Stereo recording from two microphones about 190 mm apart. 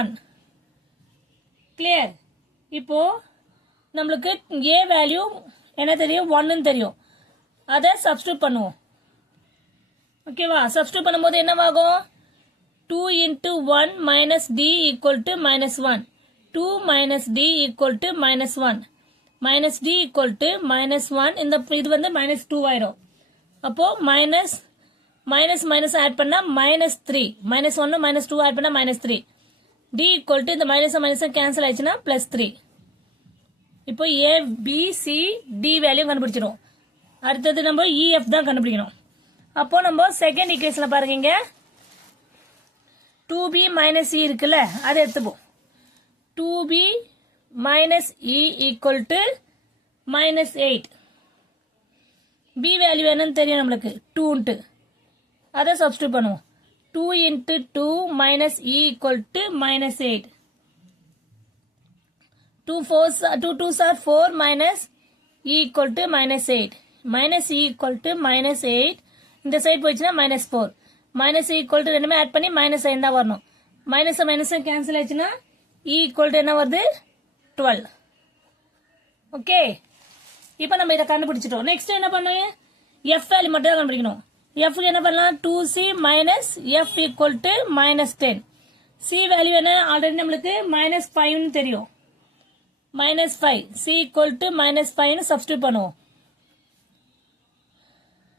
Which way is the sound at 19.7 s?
30° right (ahead or behind).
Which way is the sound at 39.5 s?
15° right (ahead or behind).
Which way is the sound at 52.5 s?
20° right (ahead or behind).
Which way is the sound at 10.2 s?
35° right (ahead or behind).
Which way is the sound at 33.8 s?
25° right (ahead or behind).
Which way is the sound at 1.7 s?
35° right (ahead or behind).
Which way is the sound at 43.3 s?
15° right (ahead or behind).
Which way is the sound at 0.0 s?
30° right (ahead or behind).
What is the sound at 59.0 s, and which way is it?
A woman's voice, 25° right (ahead or behind).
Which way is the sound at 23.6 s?
30° right (ahead or behind).